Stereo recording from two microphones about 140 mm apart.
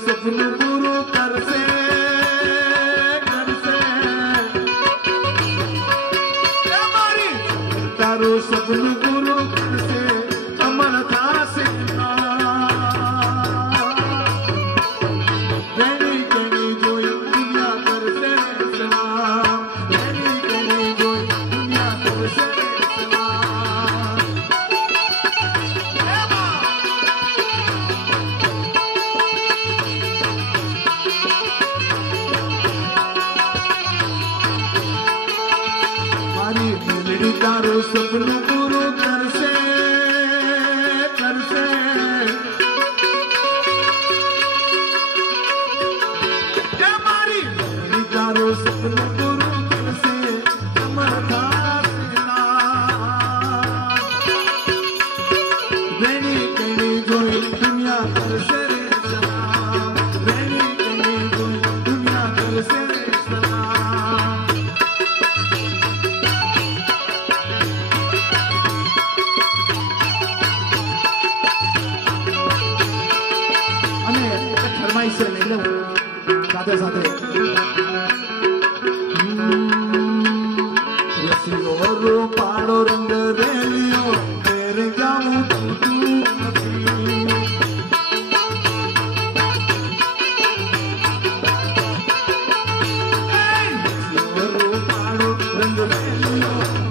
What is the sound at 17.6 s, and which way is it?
Music, 15° right (ahead or behind).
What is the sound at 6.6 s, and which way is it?
Music, 15° right (ahead or behind).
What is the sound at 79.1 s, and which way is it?
Music, 10° right (ahead or behind).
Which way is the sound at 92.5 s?
15° right (ahead or behind).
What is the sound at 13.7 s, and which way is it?
Music, 15° right (ahead or behind).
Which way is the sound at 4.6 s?
15° right (ahead or behind).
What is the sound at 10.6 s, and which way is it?
Music, 15° right (ahead or behind).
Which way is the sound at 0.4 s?
15° right (ahead or behind).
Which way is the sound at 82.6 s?
15° right (ahead or behind).